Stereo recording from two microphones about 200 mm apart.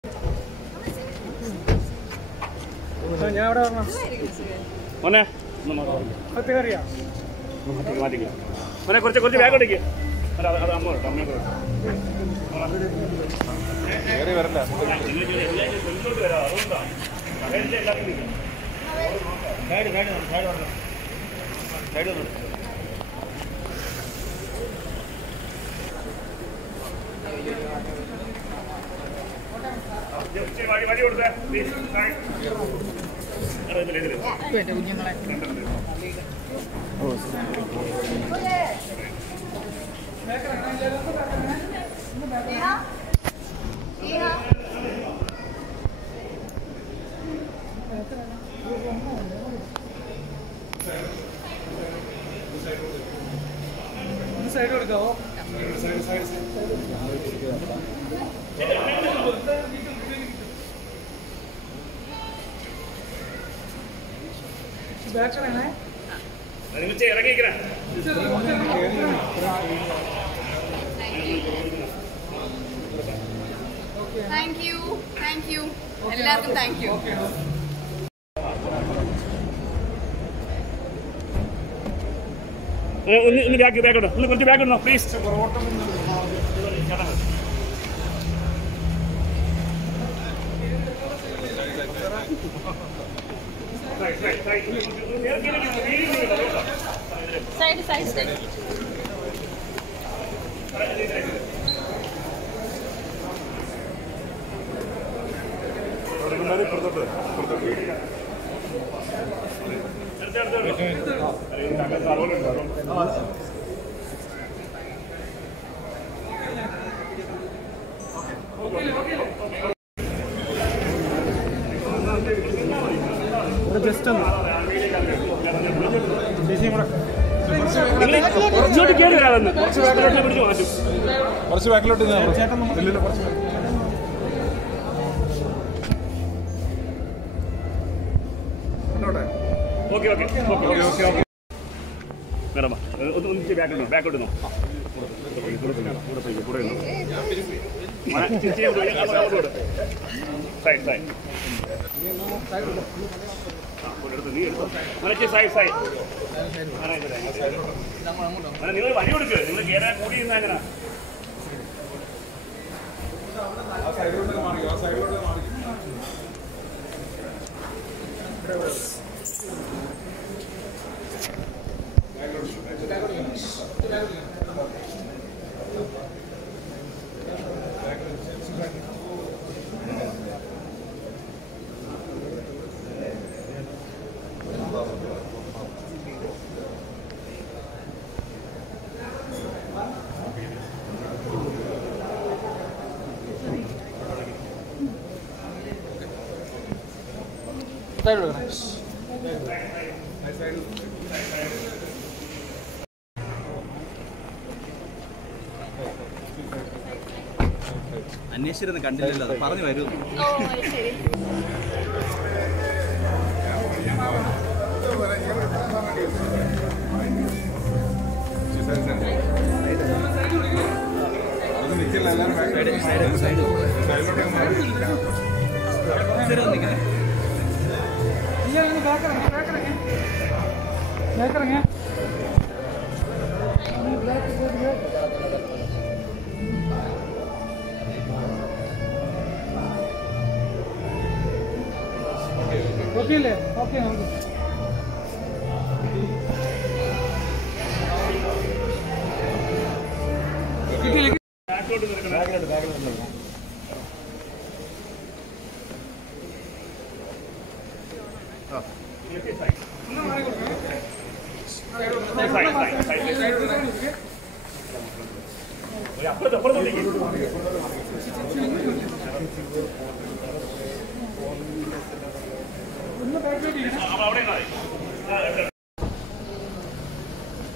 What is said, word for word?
ഞാൻ അവിടെ മോനെ അറിയാം മാറ്റിക്ക മോനെ കുറച്ച് കുറച്ച് ബാഗ് എടുക്കുക അത് അമ്മ അമ്മയെ വരണ്ട വരാം അതുകൊണ്ടാണ് സൈഡ് സൈഡ് സൈഡ് വരണം സൈഡ് വരണം കുഞ്ഞുങ്ങളെ side കൊടുക്കാവോ side side ഇറങ്ങിയിരിക്കണേ thank you thank you എല്ലാവർക്കും താങ്ക് യു ഒന്ന് ബാക്ക് ബാക്ക് ഇടോ ഒന്ന് കുറച്ച് ബാക്ക് ഇടണോ please side side side just ഇങ്ങോട്ട് കയറി വരാമെന്ന് കുറച്ച് ബാക്കിലോട്ട് പിടിച്ച് മാറ്റും കുറച്ച് ബാക്കിലോട്ട് okay okay okay okay okay madam ഒന്ന് ബാക്കോട്ട് ബാക്കോട്ട് നോ കൂടെ കൂടെ സൈഡ് സൈഡ് നീ എടുത്തോ മനസ്സിൽ സൈഡ് സൈഡ് നിങ്ങൾ വഴി കൊടുക്കുക നിങ്ങൾ കയറാൻ കൂടി ഇരുന്ന അങ്ങനെ സൈഡ് കൊടുക്കണം അന്വേഷിച്ചിരുന്ന് കണ്ടില്ലല്ലോ അത് പറഞ്ഞു വരൂ ओके ले ओके ओके बैकलोड करना बैकलोड बैकलोड करना हां ये साइड ना मारे को साइड साइड साइड साइड ओए अपर अपर तो देखिए अब അവിടെ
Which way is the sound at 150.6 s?
10° left (ahead or behind).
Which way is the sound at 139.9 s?
55° left (ahead or behind).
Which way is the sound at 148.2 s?
15° right (ahead or behind).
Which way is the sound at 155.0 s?
25° right (ahead or behind).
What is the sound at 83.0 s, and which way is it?
A man's voice, 40° left (ahead or behind).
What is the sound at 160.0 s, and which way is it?
Speech, 15° right (ahead or behind).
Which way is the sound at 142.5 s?
55° left (ahead or behind).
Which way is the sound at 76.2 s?
Centre (ahead or behind).